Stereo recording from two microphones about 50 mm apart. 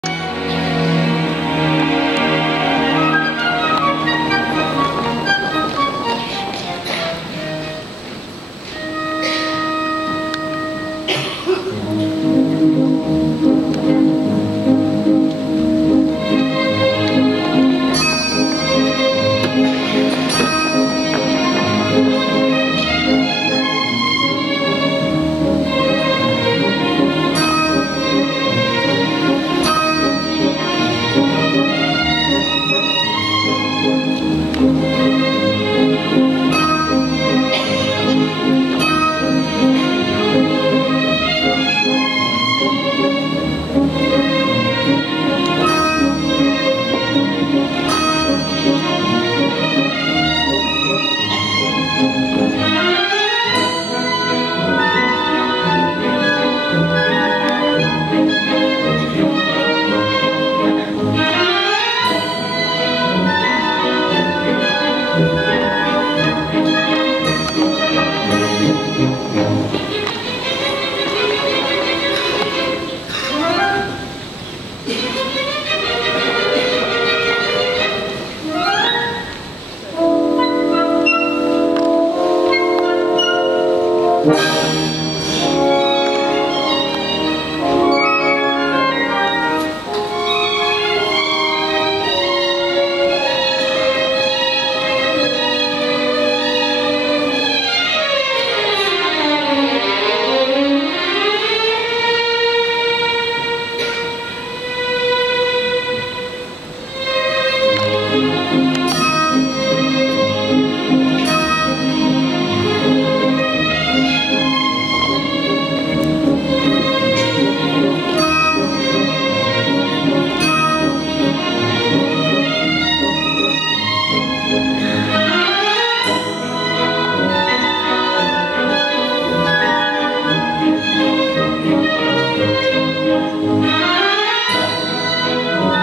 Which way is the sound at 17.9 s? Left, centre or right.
Left.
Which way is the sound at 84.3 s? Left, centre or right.
Left.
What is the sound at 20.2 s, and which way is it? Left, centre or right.
Music, left.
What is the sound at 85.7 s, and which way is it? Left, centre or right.
Music, left.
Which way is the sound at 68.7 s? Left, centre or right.
Left.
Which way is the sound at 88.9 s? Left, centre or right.
Centre.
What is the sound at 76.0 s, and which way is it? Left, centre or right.
Music, left.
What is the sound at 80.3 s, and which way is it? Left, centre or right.
Music, centre.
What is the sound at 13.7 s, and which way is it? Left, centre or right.
Music, centre.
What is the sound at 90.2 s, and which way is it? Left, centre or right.
Music, left.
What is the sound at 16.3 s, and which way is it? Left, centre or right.
Music, centre.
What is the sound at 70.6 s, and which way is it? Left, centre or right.
Music, left.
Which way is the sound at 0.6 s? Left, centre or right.
Left.